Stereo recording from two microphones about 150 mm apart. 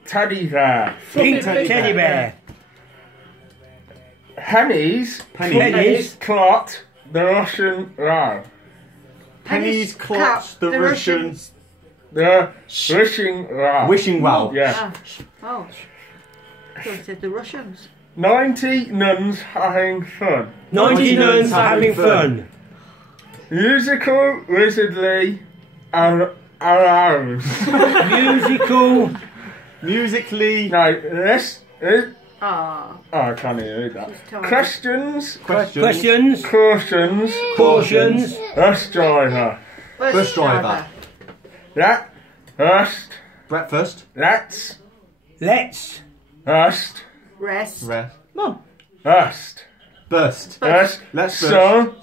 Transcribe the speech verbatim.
Teddy bear. Pink teddy, teddy bear. Pennies. Pennies. Clot the Russian love. Pennies clot the, the Russian. The wishing well. Wishing well. Yeah. Oh. I thought it said the Russians. Ninety nuns having fun. Ninety nuns are having fun. Musical, wizardly, and aroused. Musical, musically. No, this is. Ah. Oh, I can't even read that. Questions. Questions. Questions. Cautions. Cautions. Bus driver. Bus, Bus driver. Yeah. First. Breakfast. Let's. Let's. First. Rest. Rest. Mum. Burst. Burst. Burst. Let's burst. So.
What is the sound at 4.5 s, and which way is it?
A man's voice, 10° left (ahead or behind).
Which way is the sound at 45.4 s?
15° right (ahead or behind).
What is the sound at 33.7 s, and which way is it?
A man's voice, 10° right (ahead or behind).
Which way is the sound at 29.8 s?
15° left (ahead or behind).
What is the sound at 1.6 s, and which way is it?
Speech, 15° right (ahead or behind).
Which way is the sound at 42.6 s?
10° left (ahead or behind).